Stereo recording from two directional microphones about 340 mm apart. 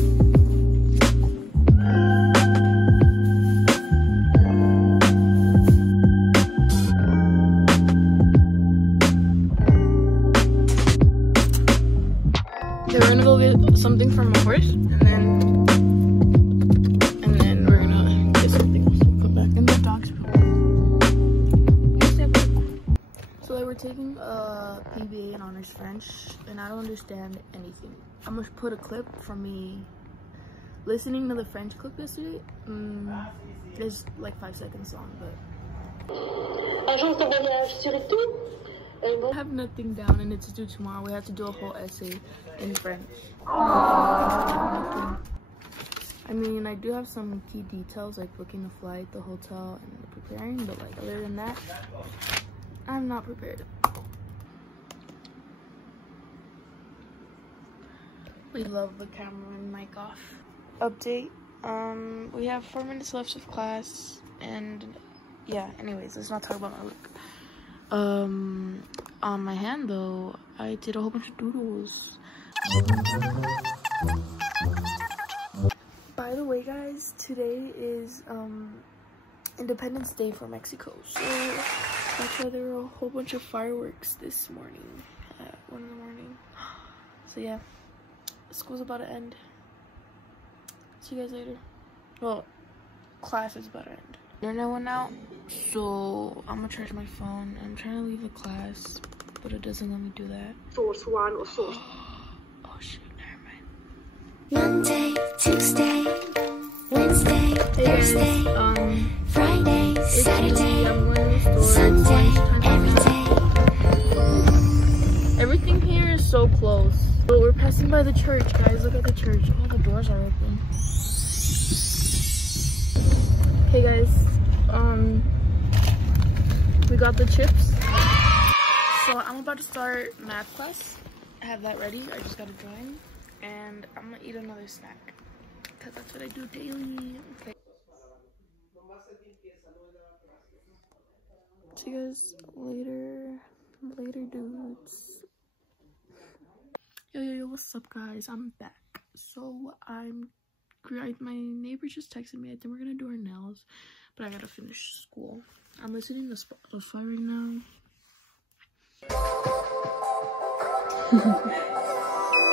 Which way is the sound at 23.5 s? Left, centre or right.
Centre.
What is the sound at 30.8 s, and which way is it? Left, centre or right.
Speech, centre.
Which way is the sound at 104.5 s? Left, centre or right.
Centre.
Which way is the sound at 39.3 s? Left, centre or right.
Centre.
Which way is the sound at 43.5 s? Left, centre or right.
Centre.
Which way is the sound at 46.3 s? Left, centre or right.
Centre.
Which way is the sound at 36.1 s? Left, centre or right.
Centre.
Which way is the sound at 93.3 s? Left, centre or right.
Centre.